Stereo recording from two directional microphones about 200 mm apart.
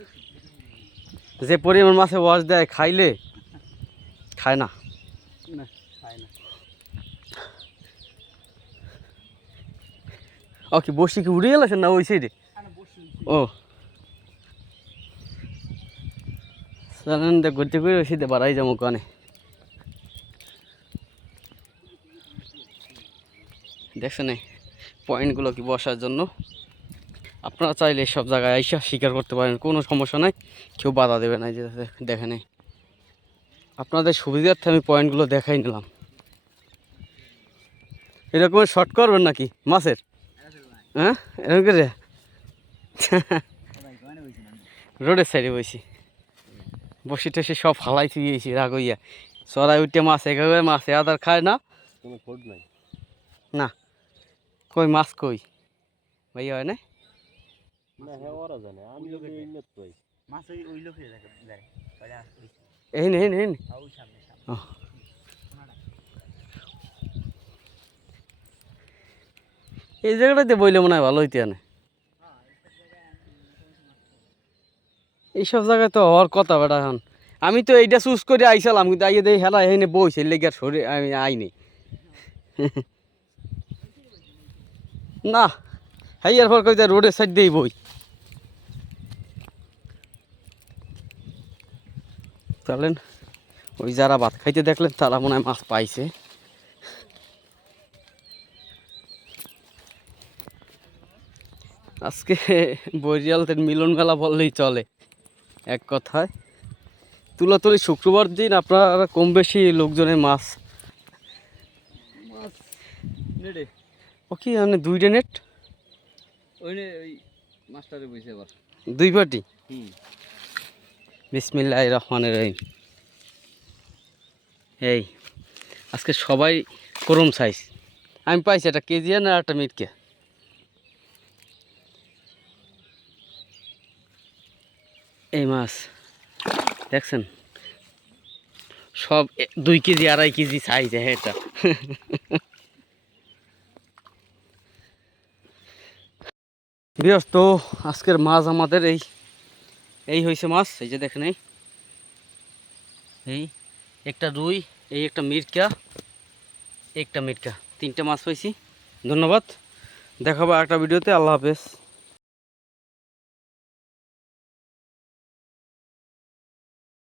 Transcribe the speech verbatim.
যে পরিমাণ মাছে ওয়াশ দেয় খাইলে খায় না, না খায় না। ও কি বসি কি উড়ে গেল না ওই সাইডে? ও চলেন ঘুরতে করে ওই সাইডে বাড়াই যাবো কানে। দেখছেন পয়েন্টগুলো কি বসার জন্য। আপনারা চাইলে সব জায়গায় আইসা শিকার করতে পারেন, কোনো সমস্যা নাই, কেউ বাধা দেবে না। যে দেখে নেই আপনাদের সুবিধার্থে আমি পয়েন্টগুলো দেখাই নিলাম। এরকম শর্ট করবেন নাকি মাছের? হ্যাঁ এরকম করে রোডের সাইডে বসি বসি টসি সব ফালাই থুয়েছি রাগ হইয়া। চড়াই উঠে মাছ এভাবে মাছে আদার খায় না, না কই মাছ কই ভাইয়া হয় না? এই নেই নেই এই জায়গাটাতে বইলে মনে হয় ভালো হইতে আনে। এইসব জায়গায় তো হওয়ার কথা বেটা। এখন আমি তো এইটা চুজ করে আইসালাম, কিন্তু আইয়ে দেই হেলা এনে বইছে লেগে আর সরে আমি আইনি না। হাইয়ার পর কই রোডের সাইড দিয়েই বই। চলেন ওই যারা ভাত খাইতে দেখলেন তারা মনে হয় মাছ পাইছে। আজকে বরিয়ালদের মিলন মেলা বললেই চলে এক কথায়। তুলাতুলি শুক্রবার দিন আপনারা কম বেশি লোকজনের মাছ মাছ নেটে। ও কি মানে দুইটা নেট ওই ওই মাস্টারে বইছে আবার দুই পাটি। হুম বিসমিল্লাহির রহমানির রহিম। এই আজকে সবাই করম সাইজ আমি পাইছি। একটা কেজি না একটা মিটকে? এই মাছ দেখছেন সব দুই কেজি আড়াই কেজি সাইজ। হ্যাঁ এটা ব্যস্ত আজকের মাছ আমাদের এই এই হয়েছে মাছ। এই যে দেখেন এই একটা রুই, এই একটা মিরকা, একটা মিরকা, তিনটা মাছ পাইছি। ধন্যবাদ, দেখাবো একটা ভিডিওতে। আল্লাহ হাফেজ।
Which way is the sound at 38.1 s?
15° left (ahead or behind).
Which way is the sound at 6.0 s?
30° left (ahead or behind).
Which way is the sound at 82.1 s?
20° left (ahead or behind).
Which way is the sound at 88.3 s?
25° left (ahead or behind).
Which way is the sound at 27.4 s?
10° left (ahead or behind).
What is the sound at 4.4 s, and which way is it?
Speech, 15° left (ahead or behind).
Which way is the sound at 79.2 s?
20° left (ahead or behind).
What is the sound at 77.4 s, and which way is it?
Speech, centre (ahead or behind).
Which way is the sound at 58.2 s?
40° right (ahead or behind).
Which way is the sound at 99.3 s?
20° left (ahead or behind).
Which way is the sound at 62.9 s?
15° left (ahead or behind).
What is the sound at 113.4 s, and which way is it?
Speech, 55° left (ahead or behind).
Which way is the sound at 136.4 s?
5° left (ahead or behind).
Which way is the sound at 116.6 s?
60° left (ahead or behind).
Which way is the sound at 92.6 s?
15° left (ahead or behind).